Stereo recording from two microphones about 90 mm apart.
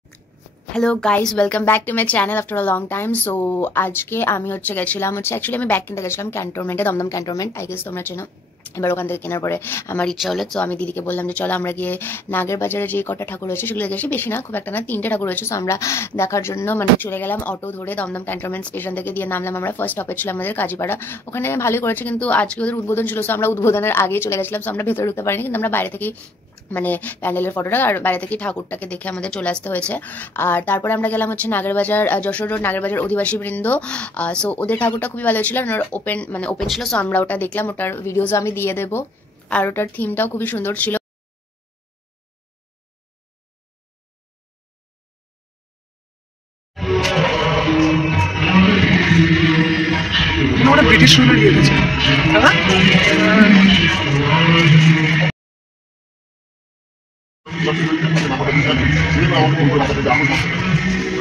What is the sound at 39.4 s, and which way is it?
A woman's voice, 15° left (ahead or behind).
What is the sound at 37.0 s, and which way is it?
Speech, 15° left (ahead or behind).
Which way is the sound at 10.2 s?
Centre (ahead or behind).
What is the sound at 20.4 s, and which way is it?
Speech, 20° left (ahead or behind).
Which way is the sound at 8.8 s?
25° left (ahead or behind).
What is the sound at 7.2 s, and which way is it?
A woman's voice, 40° left (ahead or behind).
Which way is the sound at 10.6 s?
15° left (ahead or behind).